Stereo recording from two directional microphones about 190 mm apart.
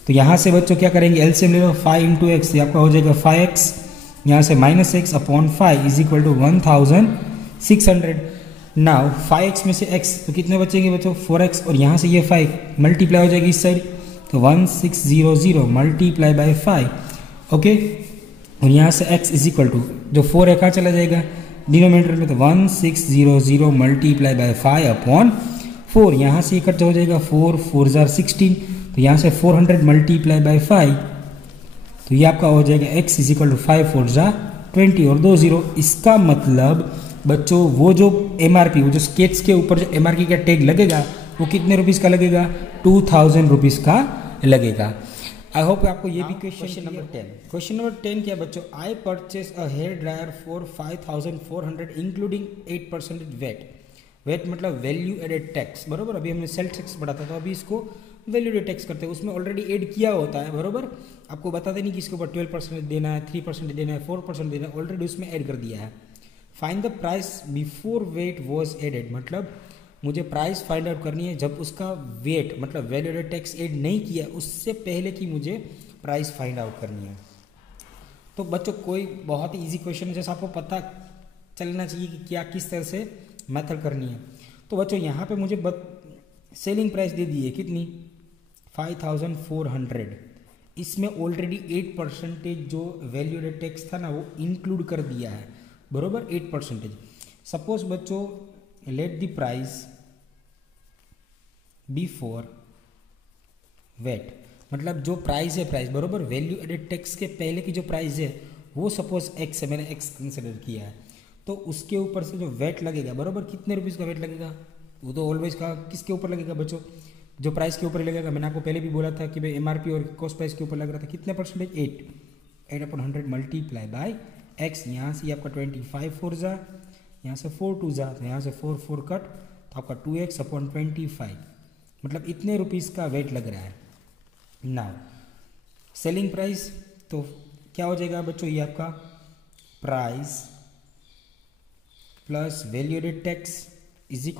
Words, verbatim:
तो यहाँ से बच्चों क्या करेंगे, एलसीएम ले लो, फाइव इंटू एक्स, आपका हो जाएगा फाइव एक्स, यहाँ से minus x upon five is equal to one thousand six hundred. Now five x में से x तो कितने बचेंगे बच्चों, फोर एक्स, और यहाँ से ये फाइव मल्टीप्लाई हो जाएगी इस साइड, तो one six zero zero multiply by five, okay. और यहाँ से x इज इक्वल टू, जो फोर है कहाँ चला जाएगा डिनोमिनेटर में, तो one six zero zero multiply by five upon four, यहाँ से इकट्ठा हो जाएगा फोर फोर जार सिक्सटीन, तो यहाँ से four hundred multiply by five, तो ये आपका हो जाएगा x is equal to five four jar twenty और दो जीरो। इसका मतलब बच्चों वो जो एम आर पी, वो जो स्केट्स के ऊपर जो एम आर पी का टैग लगेगा वो कितने रुपीज़ का लगेगा, टू थाउजेंड रुपीज़ का लगेगा। आई होप आपको ये भी question number ten question number ten क्या बच्चों, I purchase a hair dryer for five thousand four hundred including eight percentage wait, wait मतलब वैल्यू एडेड टैक्स, बरोबर। अभी हमने सेल्स टैक्स पढ़ा था, तो अभी इसको वैल्यू एडेड टैक्स करते हैं, उसमें ऑलरेडी ऐड किया होता है, बरोबर। आपको बताते नहीं कि इसके ऊपर ट्वेल्व परसेंट देना है, थ्री परसेंट देना है, फोर परसेंट देना है, ऑलरेडी उसमें ऐड कर दिया है। Find the price before wait was added, मतलब मुझे प्राइस फाइंड आउट करनी है जब उसका वेट मतलब वैल्यू एडेड टैक्स ऐड नहीं किया, उससे पहले की मुझे प्राइस फाइंड आउट करनी है। तो बच्चों कोई बहुत ही ईजी क्वेश्चन है, जैसे आपको पता चलना चाहिए कि क्या किस तरह से मेथड करनी है। तो बच्चों यहाँ पे मुझे सेलिंग प्राइस दे दी है कितनी, फाइव थाउजेंड फोर हंड्रेड, इसमें ऑलरेडी एट परसेंटेज जो वैल्यू एडेड टैक्स था ना वो इंक्लूड कर दिया है, बरोबर, एट परसेंटेज। सपोज बच्चों let the price before wait, मतलब जो प्राइस है प्राइस बरोबर वैल्यू एडेड टैक्स के पहले की जो प्राइस है वो सपोज एक्स है, मैंने एक्स कंसिडर किया है, तो उसके ऊपर से जो वेट लगेगा बरोबर कितने रुपीज़ का वेट लगेगा, वो तो ऑलवेज का किसके ऊपर लगेगा बच्चों, जो प्राइस के ऊपर लगेगा। मैंने आपको पहले भी बोला था कि भाई एमआरपी और कॉस्ट प्राइस के ऊपर लग रहा था, कितने percentage, eight, eight upon hundred multiply by x, यहाँ से आपका ट्वेंटी फाइव फोर जा, यहाँ से फोर टू जा, तो यहाँ से फोर फोर कट, तो आपका to x upon twenty five, मतलब इतने रुपीज़ का वेट लग रहा है। नाउ सेलिंग प्राइस तो क्या हो जाएगा बच्चों, ये आपका price plus value added tax is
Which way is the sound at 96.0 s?
35° right (ahead or behind).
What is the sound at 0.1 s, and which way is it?
A man's voice, 45° right (ahead or behind).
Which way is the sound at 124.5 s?
35° right (ahead or behind).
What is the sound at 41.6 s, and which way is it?
Speech, 35° right (ahead or behind).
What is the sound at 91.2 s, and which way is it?
Speech, 35° right (ahead or behind).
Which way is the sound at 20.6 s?
40° right (ahead or behind).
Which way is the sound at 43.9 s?
35° right (ahead or behind).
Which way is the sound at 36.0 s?
30° right (ahead or behind).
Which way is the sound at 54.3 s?
25° right (ahead or behind).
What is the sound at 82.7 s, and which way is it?
Speech, 30° right (ahead or behind).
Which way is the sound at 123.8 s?
40° right (ahead or behind).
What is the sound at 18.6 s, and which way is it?
Speech, 40° right (ahead or behind).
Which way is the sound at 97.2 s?
45° right (ahead or behind).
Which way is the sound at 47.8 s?
30° right (ahead or behind).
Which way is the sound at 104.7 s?
30° right (ahead or behind).